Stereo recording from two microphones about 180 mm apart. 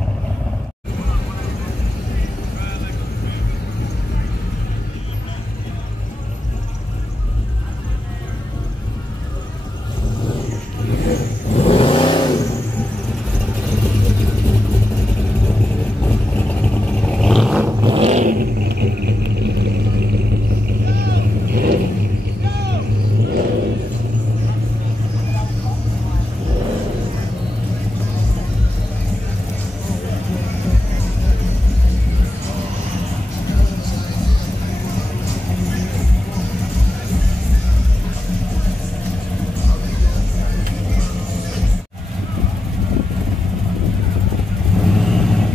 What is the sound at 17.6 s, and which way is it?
Vehicle, 20° right (ahead or behind).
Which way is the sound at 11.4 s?
35° left (ahead or behind).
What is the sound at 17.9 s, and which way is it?
Vehicle, 40° right (ahead or behind).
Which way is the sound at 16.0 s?
10° left (ahead or behind).